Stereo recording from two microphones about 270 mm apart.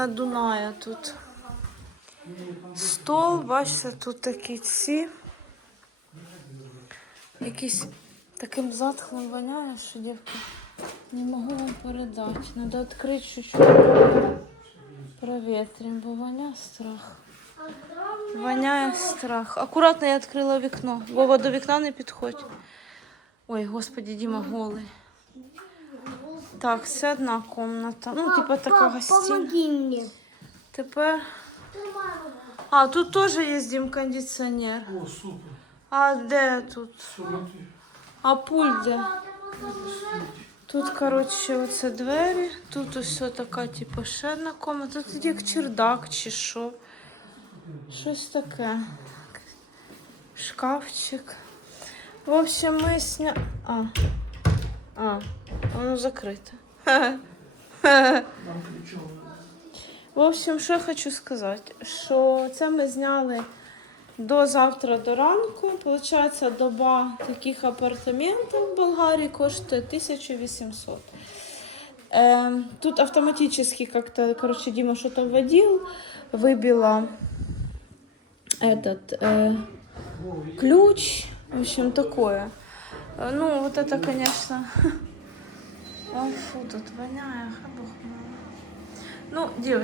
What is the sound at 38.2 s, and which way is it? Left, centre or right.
A child's voice, centre.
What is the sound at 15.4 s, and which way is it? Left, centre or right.
Speech, centre.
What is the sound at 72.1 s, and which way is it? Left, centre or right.
A woman's voice, centre.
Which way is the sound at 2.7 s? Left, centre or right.
Centre.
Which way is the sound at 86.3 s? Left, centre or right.
Centre.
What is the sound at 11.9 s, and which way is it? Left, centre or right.
Speech, left.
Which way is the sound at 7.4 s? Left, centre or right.
Centre.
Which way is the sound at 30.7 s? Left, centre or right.
Centre.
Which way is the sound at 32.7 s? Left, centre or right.
Centre.